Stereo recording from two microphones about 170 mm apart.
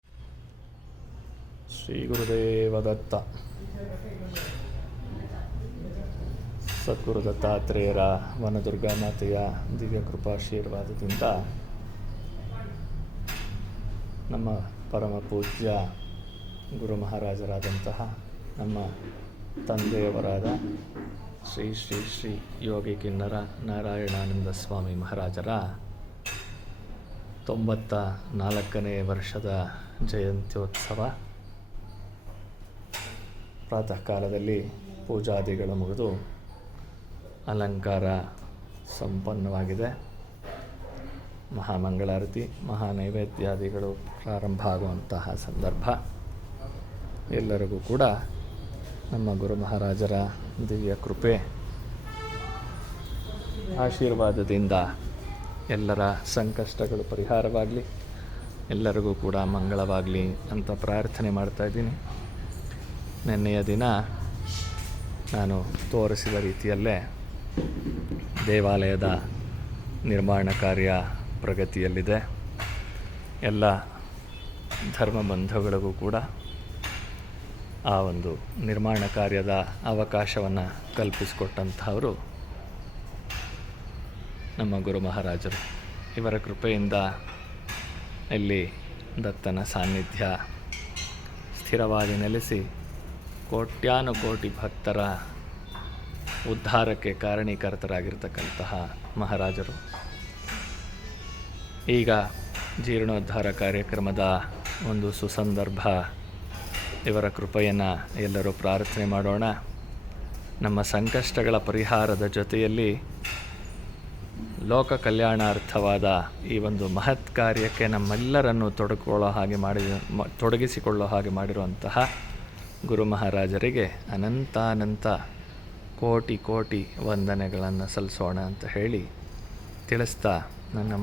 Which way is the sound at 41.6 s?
15° right (ahead or behind).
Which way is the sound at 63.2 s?
5° right (ahead or behind).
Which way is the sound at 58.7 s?
5° right (ahead or behind).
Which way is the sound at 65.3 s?
Centre (ahead or behind).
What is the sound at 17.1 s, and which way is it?
Speech, 15° right (ahead or behind).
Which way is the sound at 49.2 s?
25° right (ahead or behind).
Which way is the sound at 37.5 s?
5° right (ahead or behind).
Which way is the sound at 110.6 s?
5° right (ahead or behind).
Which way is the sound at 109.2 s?
5° right (ahead or behind).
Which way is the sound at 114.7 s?
Centre (ahead or behind).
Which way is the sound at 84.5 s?
Centre (ahead or behind).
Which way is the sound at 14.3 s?
15° right (ahead or behind).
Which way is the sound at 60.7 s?
10° left (ahead or behind).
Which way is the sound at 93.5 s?
10° left (ahead or behind).